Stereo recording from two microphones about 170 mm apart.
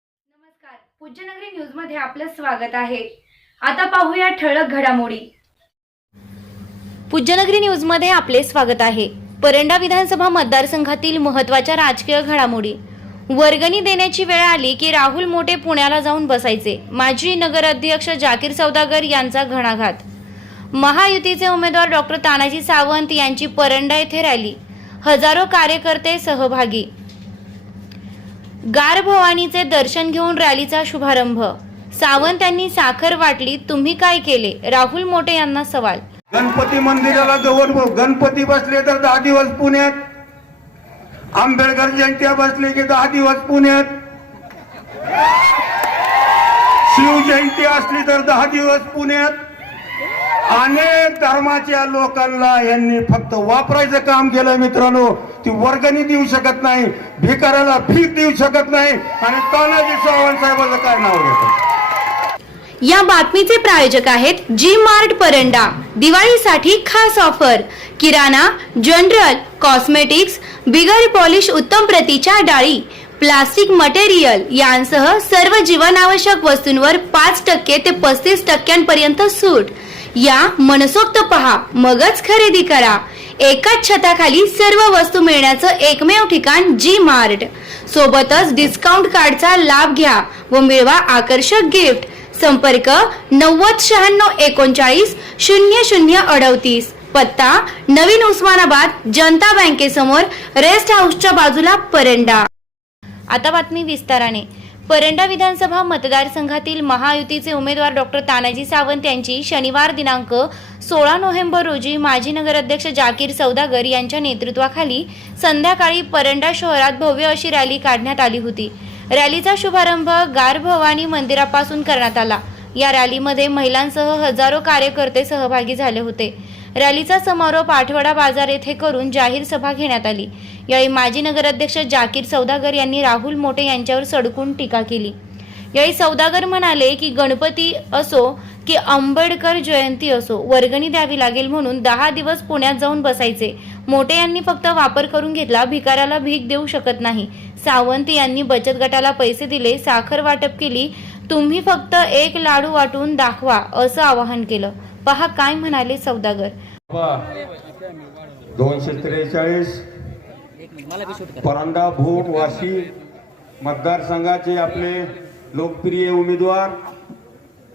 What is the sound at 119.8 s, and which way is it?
A woman's voice, centre (ahead or behind).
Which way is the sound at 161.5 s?
25° left (ahead or behind).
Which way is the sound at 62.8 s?
Centre (ahead or behind).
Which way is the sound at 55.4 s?
15° left (ahead or behind).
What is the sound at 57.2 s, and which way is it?
A man's voice, 20° left (ahead or behind).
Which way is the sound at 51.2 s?
10° left (ahead or behind).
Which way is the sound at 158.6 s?
25° left (ahead or behind).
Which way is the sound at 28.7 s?
5° left (ahead or behind).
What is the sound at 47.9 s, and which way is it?
A man's voice, 10° left (ahead or behind).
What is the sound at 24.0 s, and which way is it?
A woman's voice, 5° left (ahead or behind).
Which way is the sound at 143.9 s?
10° left (ahead or behind).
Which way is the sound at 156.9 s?
30° left (ahead or behind).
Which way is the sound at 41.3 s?
10° left (ahead or behind).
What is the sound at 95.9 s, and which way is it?
A woman's voice, centre (ahead or behind).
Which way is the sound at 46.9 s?
10° left (ahead or behind).